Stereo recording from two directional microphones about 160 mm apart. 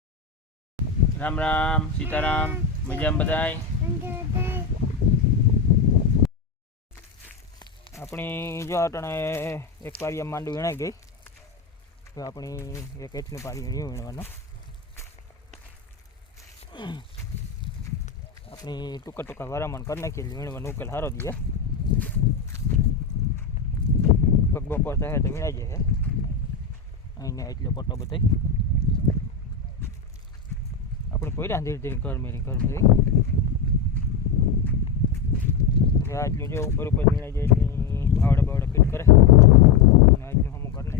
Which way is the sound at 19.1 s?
15° left (ahead or behind).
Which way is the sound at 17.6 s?
30° left (ahead or behind).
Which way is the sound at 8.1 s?
15° left (ahead or behind).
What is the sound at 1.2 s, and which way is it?
Speech, 10° left (ahead or behind).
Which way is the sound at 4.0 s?
15° right (ahead or behind).